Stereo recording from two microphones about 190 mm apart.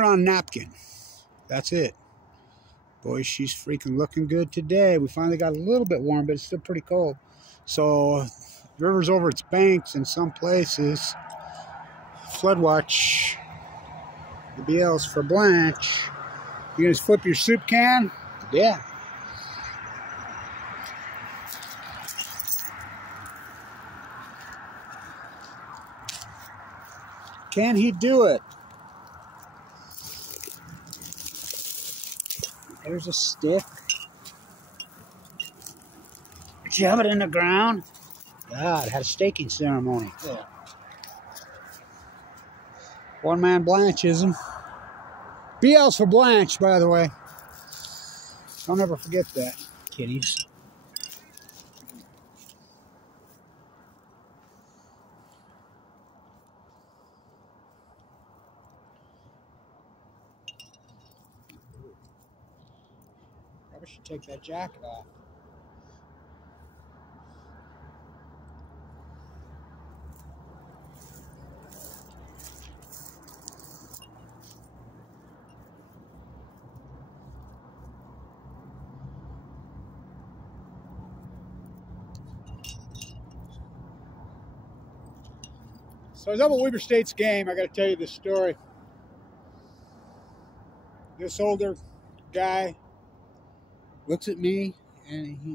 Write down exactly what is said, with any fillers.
on napkin. That's it. Boy, she's freaking looking good today. We finally got a little bit warm, but it's still pretty cold. So, the river's over its banks in some places. Flood watch. The B L's for Blanche. You gonna flip your soup can? Yeah. Can he do it? There's a stick. Shove it in the ground. God, had a staking ceremony. Yeah. One man Blanchism. B L's for Blanche, by the way. Don't ever forget that, kiddies. Probably should take that jacket off. So I was up at Weber State's game. I got to tell you this story. This older guy looks at me and he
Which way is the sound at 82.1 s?
Centre (ahead or behind).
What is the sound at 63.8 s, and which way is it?
Speech, centre (ahead or behind).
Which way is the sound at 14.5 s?
40° right (ahead or behind).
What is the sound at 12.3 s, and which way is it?
Speech, 40° right (ahead or behind).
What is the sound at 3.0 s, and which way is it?
Speech, 50° right (ahead or behind).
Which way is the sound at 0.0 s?
50° right (ahead or behind).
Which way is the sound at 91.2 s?
Centre (ahead or behind).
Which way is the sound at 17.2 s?
5° right (ahead or behind).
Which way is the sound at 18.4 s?
30° right (ahead or behind).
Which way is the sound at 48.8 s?
25° right (ahead or behind).